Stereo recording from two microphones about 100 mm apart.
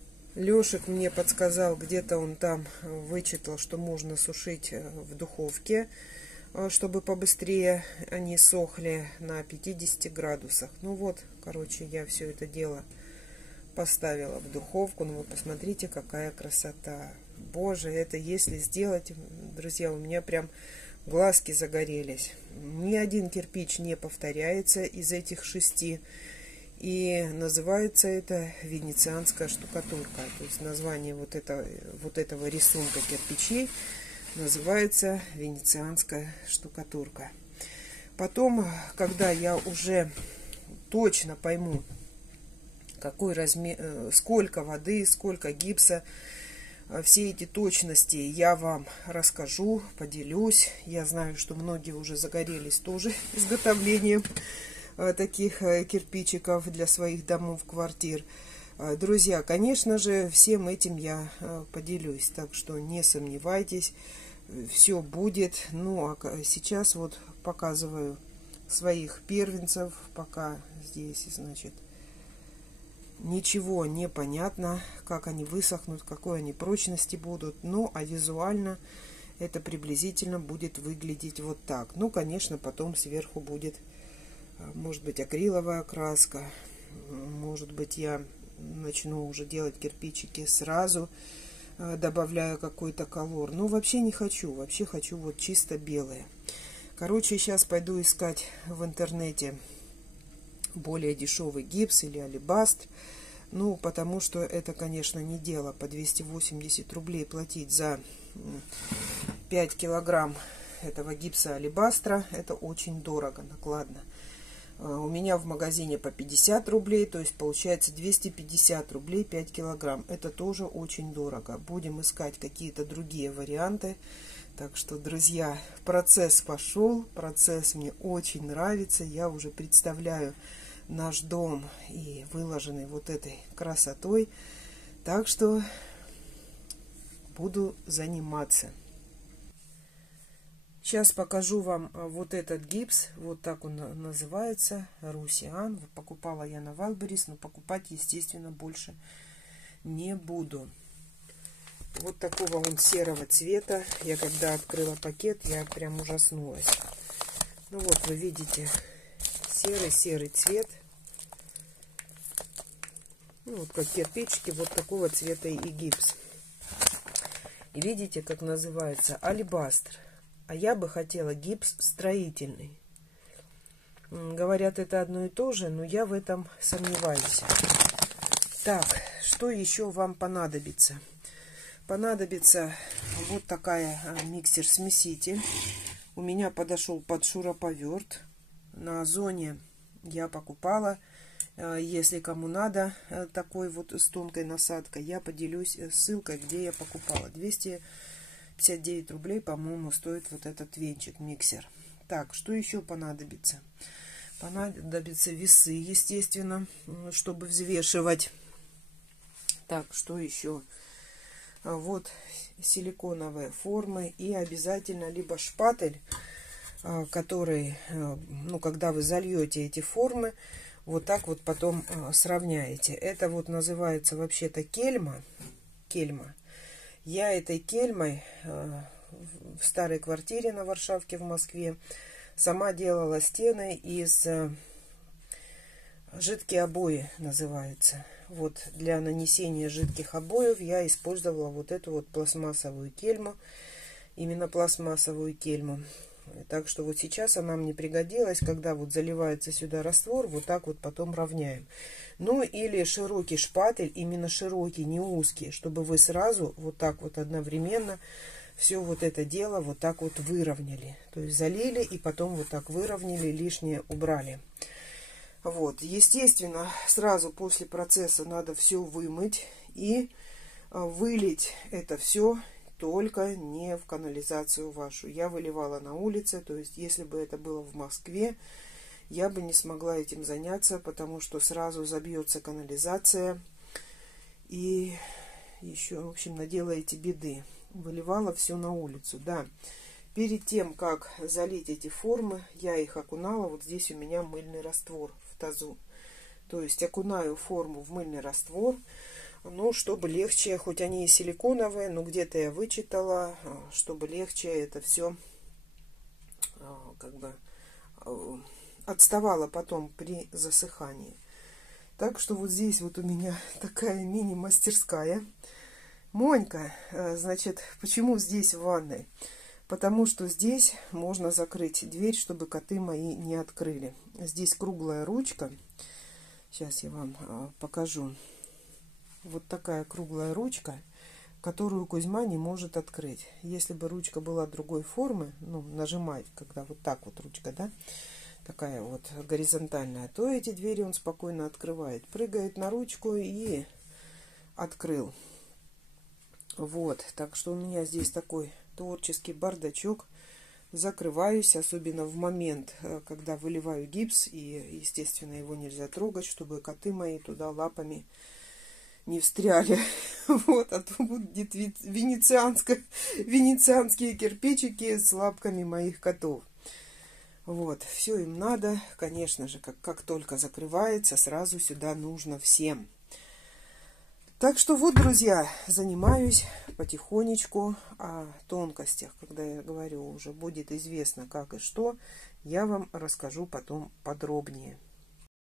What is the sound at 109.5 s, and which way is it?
Speech, centre (ahead or behind).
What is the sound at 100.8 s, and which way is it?
Speech, centre (ahead or behind).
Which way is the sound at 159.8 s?
5° right (ahead or behind).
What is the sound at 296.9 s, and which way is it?
Speech, 15° left (ahead or behind).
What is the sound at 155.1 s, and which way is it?
Speech, 15° left (ahead or behind).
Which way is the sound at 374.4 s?
Centre (ahead or behind).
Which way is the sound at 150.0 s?
Centre (ahead or behind).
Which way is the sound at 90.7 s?
Centre (ahead or behind).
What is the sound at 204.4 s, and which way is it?
Speech, centre (ahead or behind).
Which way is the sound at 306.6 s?
10° right (ahead or behind).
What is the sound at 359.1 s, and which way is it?
Speech, centre (ahead or behind).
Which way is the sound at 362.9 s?
Centre (ahead or behind).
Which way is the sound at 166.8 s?
25° right (ahead or behind).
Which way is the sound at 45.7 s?
Centre (ahead or behind).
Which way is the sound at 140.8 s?
Centre (ahead or behind).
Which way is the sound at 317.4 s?
Centre (ahead or behind).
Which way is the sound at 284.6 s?
5° left (ahead or behind).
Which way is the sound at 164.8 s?
Centre (ahead or behind).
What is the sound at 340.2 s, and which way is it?
Speech, centre (ahead or behind).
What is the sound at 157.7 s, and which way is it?
Speech, 5° left (ahead or behind).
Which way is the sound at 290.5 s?
5° left (ahead or behind).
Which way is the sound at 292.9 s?
10° left (ahead or behind).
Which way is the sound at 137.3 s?
Centre (ahead or behind).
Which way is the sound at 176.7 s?
35° right (ahead or behind).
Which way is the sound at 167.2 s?
10° right (ahead or behind).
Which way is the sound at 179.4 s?
5° left (ahead or behind).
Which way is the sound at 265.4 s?
5° left (ahead or behind).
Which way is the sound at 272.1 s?
Centre (ahead or behind).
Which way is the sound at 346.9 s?
Centre (ahead or behind).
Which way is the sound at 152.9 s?
20° left (ahead or behind).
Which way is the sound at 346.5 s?
Centre (ahead or behind).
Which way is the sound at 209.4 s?
Centre (ahead or behind).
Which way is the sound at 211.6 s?
Centre (ahead or behind).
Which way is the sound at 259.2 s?
10° left (ahead or behind).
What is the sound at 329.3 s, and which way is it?
Speech, centre (ahead or behind).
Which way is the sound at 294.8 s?
20° left (ahead or behind).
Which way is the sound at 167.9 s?
15° left (ahead or behind).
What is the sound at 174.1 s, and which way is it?
Speech, 5° left (ahead or behind).